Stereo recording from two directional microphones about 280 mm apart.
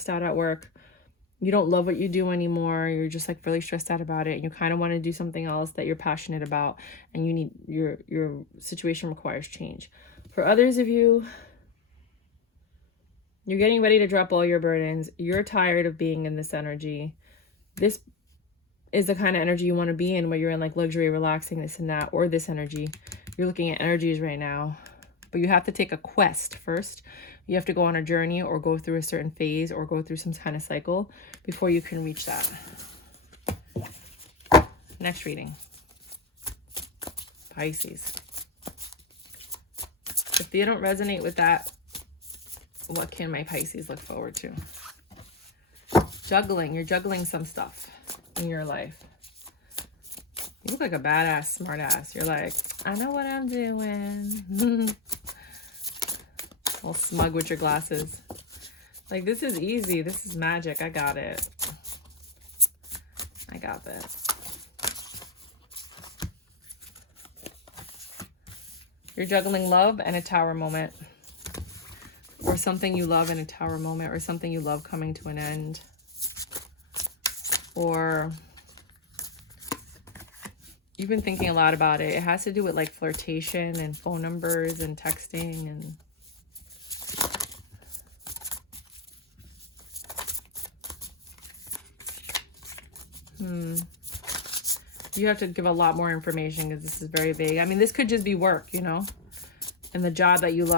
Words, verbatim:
out at work, you don't love what you do anymore, you're just like really stressed out about it, and you kind of want to do something else that you're passionate about, and you need your your situation requires change. For others of you, you're getting ready to drop all your burdens. You're tired of being in this energy. This is the kind of energy you want to be in, where you're in like luxury, relaxing, this and that, or this energy. You're looking at energies right now, but you have to take a quest first. You have to go on a journey or go through a certain phase or go through some kind of cycle before you can reach that. Next reading. Pisces. If they don't resonate with that, what can my Pisces look forward to? Juggling. You're juggling some stuff in your life. You look like a badass, smart ass. You're like, I know what I'm doing. All smug with your glasses. Like, this is easy. This is magic. I got it. I got that. You're juggling love and a tower moment. Or something you love in a tower moment. Or something you love coming to an end. Or you've been thinking a lot about it. It has to do with like flirtation and phone numbers and texting and Hmm. You have to give a lot more information because this is very vague. I mean, this could just be work, you know, and the job that you love.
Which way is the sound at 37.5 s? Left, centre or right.
Left.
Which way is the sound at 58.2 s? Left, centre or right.
Centre.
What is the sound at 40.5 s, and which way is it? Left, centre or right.
Speech, left.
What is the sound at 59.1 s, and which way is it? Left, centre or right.
Speech, left.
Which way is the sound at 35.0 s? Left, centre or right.
Left.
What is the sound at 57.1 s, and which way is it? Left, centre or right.
Speech, left.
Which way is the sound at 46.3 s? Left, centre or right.
Left.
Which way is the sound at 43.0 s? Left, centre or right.
Left.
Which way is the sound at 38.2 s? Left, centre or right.
Centre.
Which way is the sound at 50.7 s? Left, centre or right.
Left.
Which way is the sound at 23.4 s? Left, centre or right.
Left.